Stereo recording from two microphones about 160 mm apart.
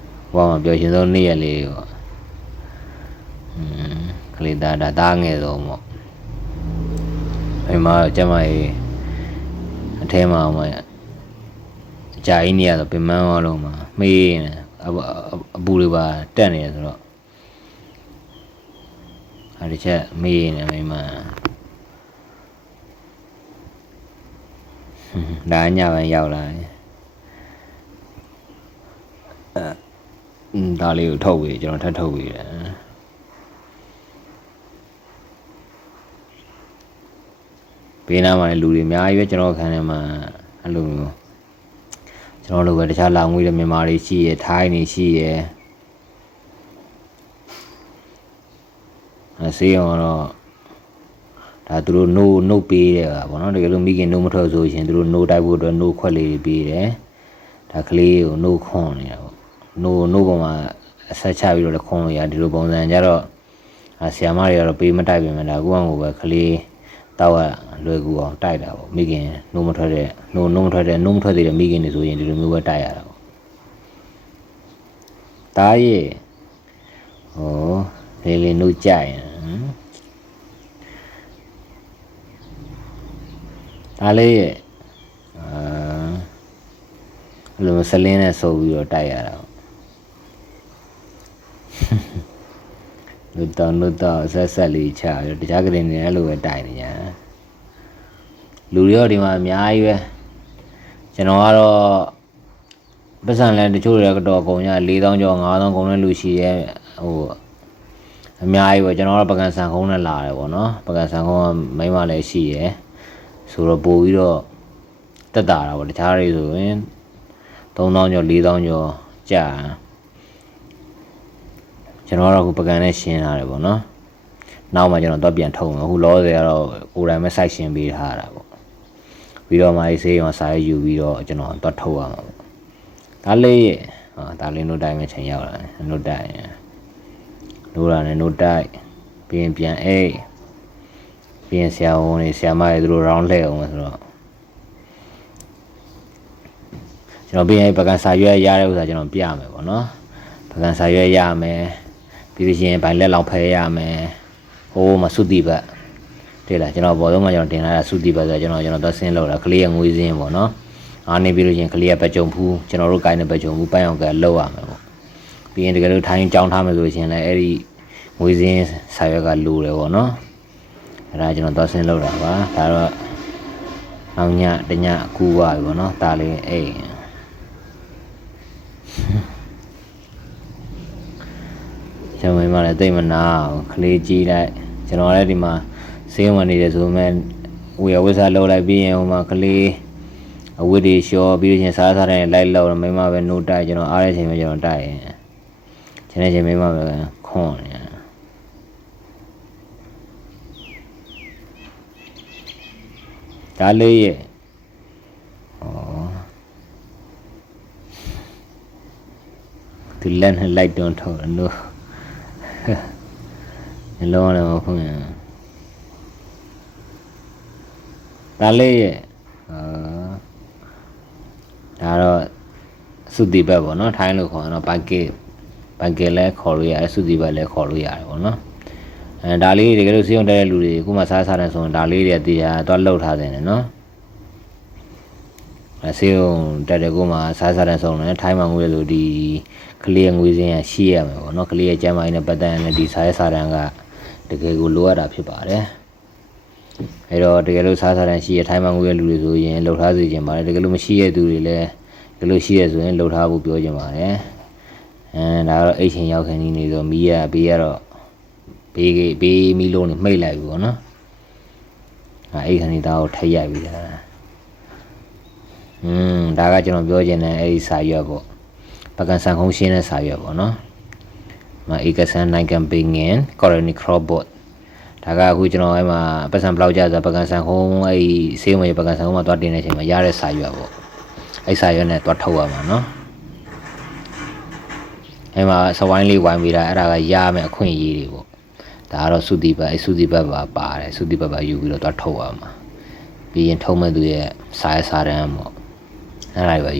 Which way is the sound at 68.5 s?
15° left (ahead or behind).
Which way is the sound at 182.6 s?
10° left (ahead or behind).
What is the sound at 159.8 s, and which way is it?
Speech, 10° left (ahead or behind).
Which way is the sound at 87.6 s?
15° left (ahead or behind).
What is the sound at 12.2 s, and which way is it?
Speech, 5° left (ahead or behind).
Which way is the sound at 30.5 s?
10° left (ahead or behind).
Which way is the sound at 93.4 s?
15° left (ahead or behind).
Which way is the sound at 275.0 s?
5° left (ahead or behind).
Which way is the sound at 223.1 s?
10° left (ahead or behind).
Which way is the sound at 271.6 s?
5° left (ahead or behind).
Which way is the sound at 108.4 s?
5° left (ahead or behind).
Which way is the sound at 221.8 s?
15° left (ahead or behind).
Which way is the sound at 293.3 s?
5° left (ahead or behind).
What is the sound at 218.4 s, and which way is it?
Speech, 15° left (ahead or behind).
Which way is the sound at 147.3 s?
10° left (ahead or behind).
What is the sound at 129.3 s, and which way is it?
Speech, 10° left (ahead or behind).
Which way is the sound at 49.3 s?
15° left (ahead or behind).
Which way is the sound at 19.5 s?
10° left (ahead or behind).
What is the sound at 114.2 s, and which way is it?
Speech, centre (ahead or behind).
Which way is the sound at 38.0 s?
10° left (ahead or behind).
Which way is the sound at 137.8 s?
10° left (ahead or behind).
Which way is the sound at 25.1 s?
10° left (ahead or behind).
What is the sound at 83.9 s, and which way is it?
Speech, 15° left (ahead or behind).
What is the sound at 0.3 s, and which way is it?
Speech, 5° left (ahead or behind).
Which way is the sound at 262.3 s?
10° left (ahead or behind).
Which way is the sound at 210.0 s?
15° left (ahead or behind).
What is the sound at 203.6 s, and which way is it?
Speech, 15° left (ahead or behind).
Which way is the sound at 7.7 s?
10° left (ahead or behind).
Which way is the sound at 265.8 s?
5° left (ahead or behind).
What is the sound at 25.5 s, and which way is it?
Speech, 20° left (ahead or behind).